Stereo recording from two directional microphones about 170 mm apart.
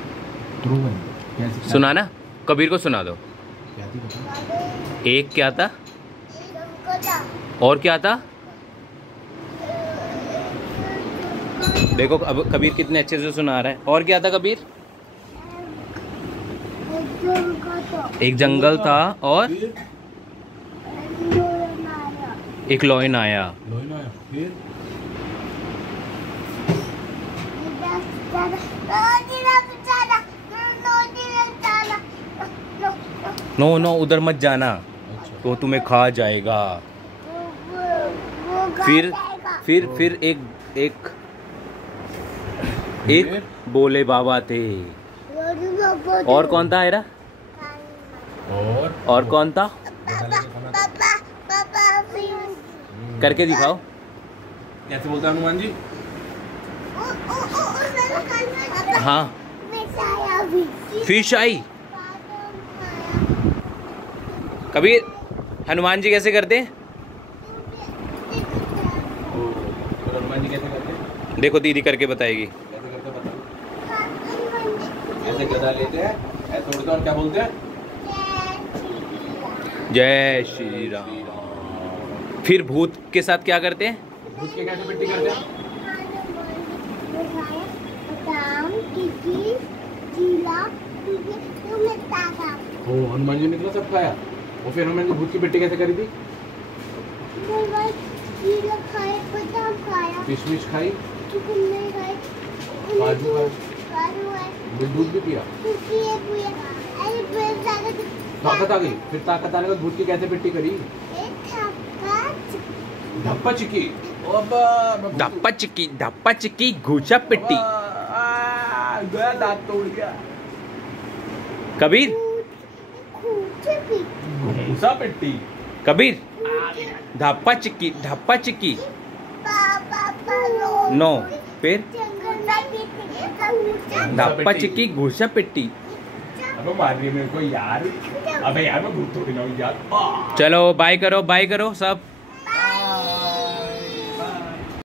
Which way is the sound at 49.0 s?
20° left (ahead or behind).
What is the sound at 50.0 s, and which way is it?
Child singing, 60° left (ahead or behind).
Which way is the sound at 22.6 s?
5° right (ahead or behind).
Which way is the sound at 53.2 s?
25° left (ahead or behind).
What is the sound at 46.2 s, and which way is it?
A man's voice, 20° left (ahead or behind).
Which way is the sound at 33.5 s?
25° right (ahead or behind).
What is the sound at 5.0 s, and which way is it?
Speech, 5° right (ahead or behind).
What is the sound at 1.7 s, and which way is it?
A man's voice, 5° right (ahead or behind).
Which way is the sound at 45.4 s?
45° left (ahead or behind).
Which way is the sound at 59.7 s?
20° right (ahead or behind).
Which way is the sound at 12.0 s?
20° right (ahead or behind).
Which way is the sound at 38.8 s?
20° left (ahead or behind).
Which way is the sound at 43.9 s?
25° left (ahead or behind).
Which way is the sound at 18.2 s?
10° right (ahead or behind).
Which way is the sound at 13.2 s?
10° right (ahead or behind).